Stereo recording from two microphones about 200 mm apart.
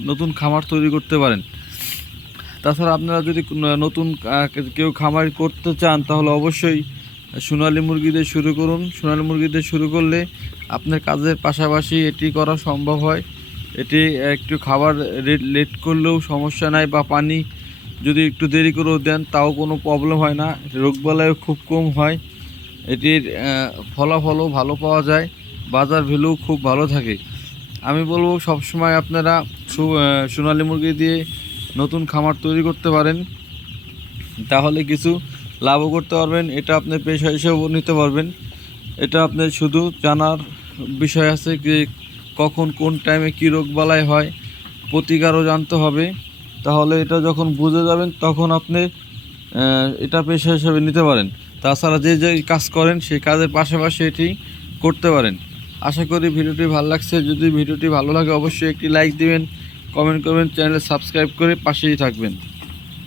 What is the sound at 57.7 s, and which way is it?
Speech, 45° left (ahead or behind).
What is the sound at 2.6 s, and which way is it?
Speech, 10° right (ahead or behind).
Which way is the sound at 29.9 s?
5° right (ahead or behind).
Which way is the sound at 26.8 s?
5° right (ahead or behind).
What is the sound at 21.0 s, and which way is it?
Speech, 15° right (ahead or behind).